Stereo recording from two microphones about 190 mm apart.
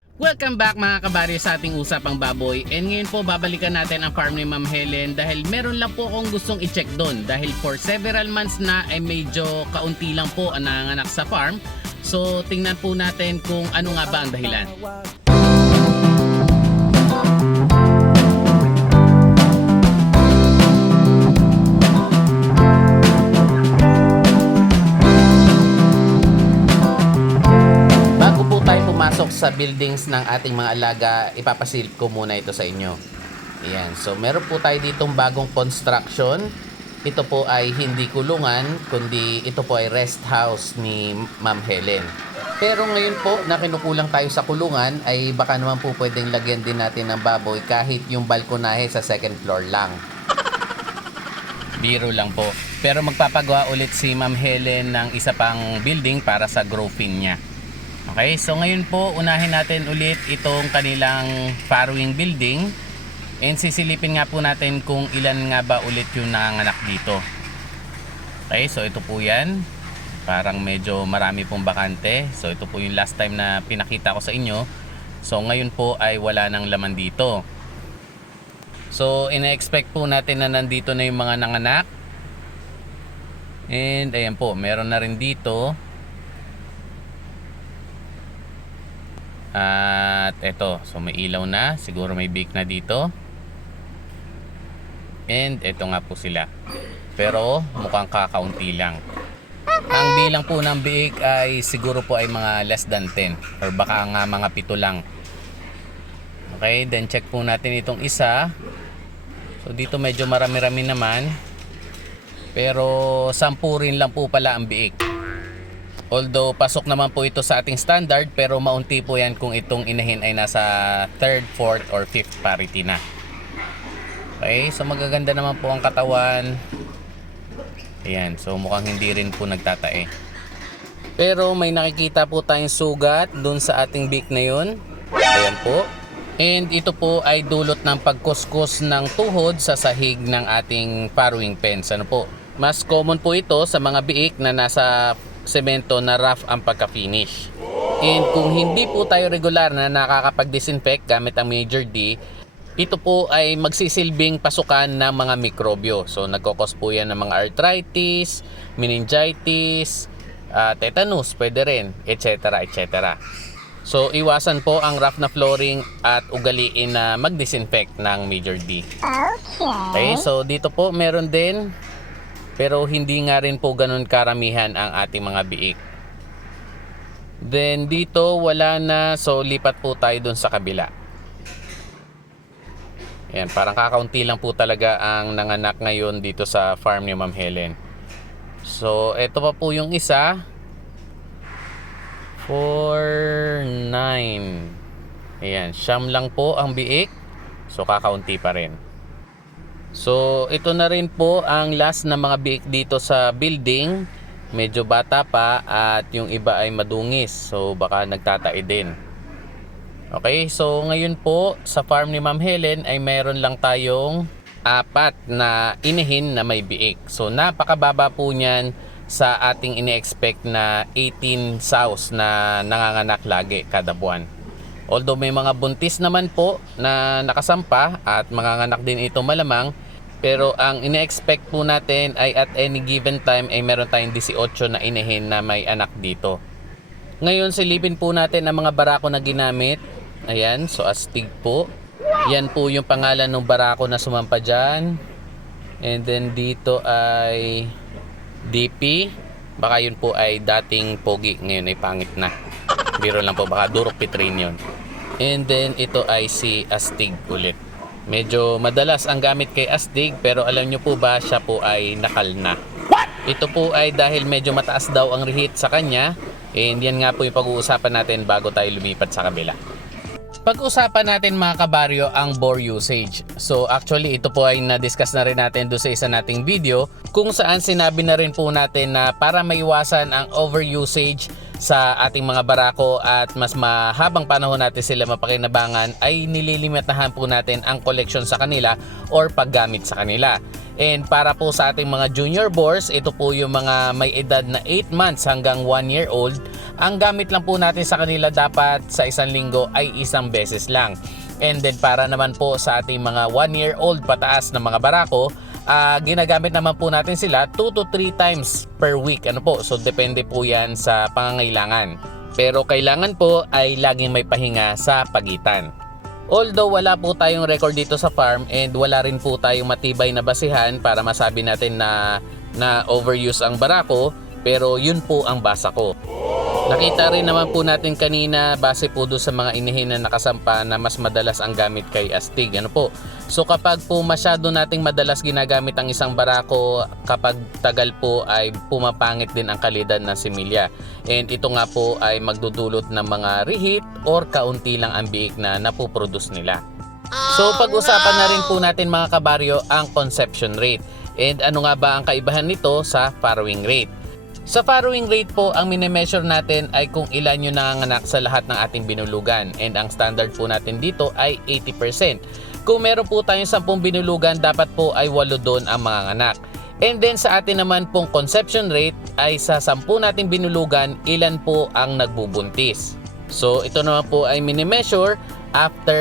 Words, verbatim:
Welcome back mga kabari sa ating Usapang Baboy, and ngayon po babalikan natin ang farm ni Ma'am Helen dahil meron lang po akong gustong i-check doon dahil for several months na ay medyo kaunti lang po ang nanganak sa farm. So tingnan po natin kung ano nga ba ang dahilan. Pumasok sa buildings ng ating mga alaga, ipapasilip ko muna ito sa inyo. Ayan, so meron po tayo ditong bagong construction. Ito po ay hindi kulungan, kundi ito po ay rest house ni Ma'am Helen. Pero ngayon po na kinukulang tayo sa kulungan, ay baka naman po pwedeng lagyan din natin ng baboy kahit yung balkonahe sa second floor lang. Biro lang po. Pero magpapagawa ulit si Ma'am Helen ng isa pang building para sa growing niya. Okay, so ngayon po unahin natin ulit itong kanilang farrowing building and sisilipin nga po natin kung ilan nga ba ulit yung nanganak dito. Okay, so ito po yan, parang medyo marami pong bakante. So ito po yung last time na pinakita ko sa inyo. So ngayon po ay wala nang laman dito. So ina-expect po natin na nandito na yung mga nanganak. And ayan po, meron na rin dito. At eto, so may ilaw na, siguro may bake na dito. And eto nga po sila. Pero mukhang kakaunti lang. Ang bilang po ng bake ay siguro po ay mga less than ten or baka nga mga pito lang. Okay, then check po natin itong isa. So dito medyo marami-rami naman. Pero sampu rin lang po pala ang bake. Although pasok naman po ito sa ating standard, pero maunti po yan kung itong inahin ay nasa third, fourth, or fifth parity na. Okay, so magaganda naman po ang katawan. Ayan, so mukhang hindi rin po nagtatae. Pero may nakikita po tayong sugat dun sa ating beak na yun. Ayan po. And ito po ay dulot ng pagkuskus ng tuhod sa sahig ng ating farrowing pens. Ano po? Mas common po ito sa mga biik na nasa semento na rough ang pagka-finish. And kung hindi po tayo regular na nakakapag-disinfect gamit ang Major D, ito po ay magsisilbing pasukan ng mga mikrobyo. So nagkokos po yan ng mga arthritis, meningitis, uh, tetanus, pwede rin, et cetera et cetera. So iwasan po ang rough na flooring at ugaliin na mag-disinfect ng Major D. Okay, so dito po meron din. Pero hindi nga rin po ganun karamihan ang ating mga biik. Then dito wala na, so lipat po tayo dun sa kabila. Ayan, parang kakaunti lang po talaga ang nanganak ngayon dito sa farm ni Ma'am Helen. So eto pa po yung isa. four, nine. Ayan, siyam lang po ang biik. So kakaunti pa rin. So ito na rin po ang last na mga biik dito sa building. Medyo bata pa at yung iba ay madungis, so baka nagtatai din. Okay, so ngayon po sa farm ni Ma'am Helen ay mayroon lang tayong apat na inihin na may biik. So napakababa po niyan sa ating ini-expect na eighteen sows na nanganganak lagi kada buwan. Although may mga buntis naman po na nakasampa at manganganak din ito malamang, pero ang ine-expect po natin ay at any given time ay meron tayong eighteen na inihin na may anak dito. Ngayon silipin po natin ang mga barako na ginamit. Ayan, so astig po. Yan po yung pangalan ng barako na sumampa dyan. And then dito ay D P. Baka yun po ay dating pogi, ngayon ay pangit na. Biro lang po, baka Durok Pitrin yun. And then ito ay si astig ulit. Medyo madalas ang gamit kay astig, pero alam nyo po ba siya po ay nakal na. Ito po ay dahil medyo mataas daw ang reheat sa kanya. And yan nga po yung pag-uusapan natin bago tayo lumipat sa kabila. Pag-usapan natin mga kabaryo ang bore usage. So actually ito po ay na-discuss na rin natin doon sa isa nating video, kung saan sinabi na rin po natin na para maiwasan ang overusage sa ating mga barako at mas mahabang panahon natin sila mapakinabangan, ay nililimitahan po natin ang collection sa kanila or paggamit sa kanila. And para po sa ating mga junior boars, ito po yung mga may edad na eight months hanggang one year old. Ang gamit lang po natin sa kanila dapat sa isang linggo ay isang beses lang. And then para naman po sa ating mga one year old pataas na mga barako, uh, ginagamit naman po natin sila two to three times per week. Ano po? So depende po yan sa pangangailangan. Pero kailangan po ay laging may pahinga sa pagitan. Although wala po tayong record dito sa farm and wala rin po tayong matibay na basihan para masabi natin na, na overuse ang barako, pero yun po ang basa ko. Nakita rin naman po natin kanina base po doon sa mga inihin na nakasampa na mas madalas ang gamit kay astig. Ano po? So kapag po masyado nating madalas ginagamit ang isang barako, kapag tagal po ay pumapangit din ang kalidad ng similya. And ito nga po ay magdudulot ng mga reheat or kaunti lang ang biik na napuproduce nila. So pag-usapan na rin po natin mga kabaryo ang conception rate. And ano nga ba ang kaibahan nito sa farrowing rate? Sa farrowing rate po, ang mini-measure natin ay kung ilan yung nanganganak sa lahat ng ating binulugan. And ang standard po natin dito ay eighty percent. Kung meron po tayong sampung binulugan, dapat po ay walo doon ang manganganak. And then sa atin naman pong conception rate ay sa sampu nating binulugan, ilan po ang nagbubuntis. So ito naman po ay mini-measure after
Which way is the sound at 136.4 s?
25° right (ahead or behind).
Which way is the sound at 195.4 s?
10° right (ahead or behind).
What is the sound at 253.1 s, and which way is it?
Speech, 20° right (ahead or behind).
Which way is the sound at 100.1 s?
20° right (ahead or behind).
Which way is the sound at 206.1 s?
15° right (ahead or behind).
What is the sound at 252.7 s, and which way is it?
Frog, centre (ahead or behind).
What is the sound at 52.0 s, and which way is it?
Speech, 20° right (ahead or behind).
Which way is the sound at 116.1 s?
20° right (ahead or behind).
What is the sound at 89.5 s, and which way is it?
Speech, 10° right (ahead or behind).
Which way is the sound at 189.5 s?
15° right (ahead or behind).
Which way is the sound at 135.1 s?
Centre (ahead or behind).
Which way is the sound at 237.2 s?
20° right (ahead or behind).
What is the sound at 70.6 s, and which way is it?
Speech, 5° right (ahead or behind).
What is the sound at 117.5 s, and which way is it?
Speech, 20° right (ahead or behind).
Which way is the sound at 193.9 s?
10° right (ahead or behind).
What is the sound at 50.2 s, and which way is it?
Vehicle, centre (ahead or behind).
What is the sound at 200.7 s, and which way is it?
Speech, 15° right (ahead or behind).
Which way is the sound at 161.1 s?
20° right (ahead or behind).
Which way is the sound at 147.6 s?
Centre (ahead or behind).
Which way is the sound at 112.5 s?
20° right (ahead or behind).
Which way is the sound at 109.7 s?
10° right (ahead or behind).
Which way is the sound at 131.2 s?
20° right (ahead or behind).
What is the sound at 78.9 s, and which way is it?
Speech, 15° right (ahead or behind).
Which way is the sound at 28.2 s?
20° right (ahead or behind).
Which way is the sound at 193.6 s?
Centre (ahead or behind).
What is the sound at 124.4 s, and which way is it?
Speech, 10° right (ahead or behind).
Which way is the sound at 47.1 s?
25° right (ahead or behind).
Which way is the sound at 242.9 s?
25° right (ahead or behind).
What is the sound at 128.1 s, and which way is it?
Speech, 10° right (ahead or behind).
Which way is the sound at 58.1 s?
10° right (ahead or behind).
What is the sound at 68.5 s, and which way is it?
Speech, 10° right (ahead or behind).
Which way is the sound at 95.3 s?
10° right (ahead or behind).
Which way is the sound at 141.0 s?
20° right (ahead or behind).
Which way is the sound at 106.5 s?
10° right (ahead or behind).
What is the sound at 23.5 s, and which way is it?
Music, centre (ahead or behind).